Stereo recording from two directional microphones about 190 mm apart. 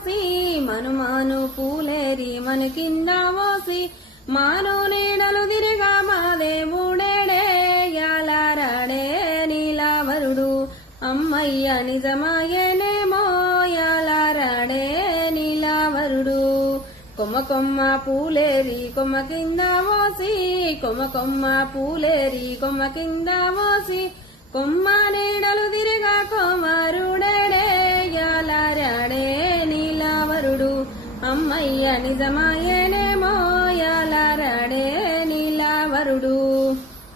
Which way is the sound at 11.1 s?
25° left (ahead or behind).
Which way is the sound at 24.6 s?
25° left (ahead or behind).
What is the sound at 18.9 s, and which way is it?
Female singing, 25° left (ahead or behind).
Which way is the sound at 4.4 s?
20° left (ahead or behind).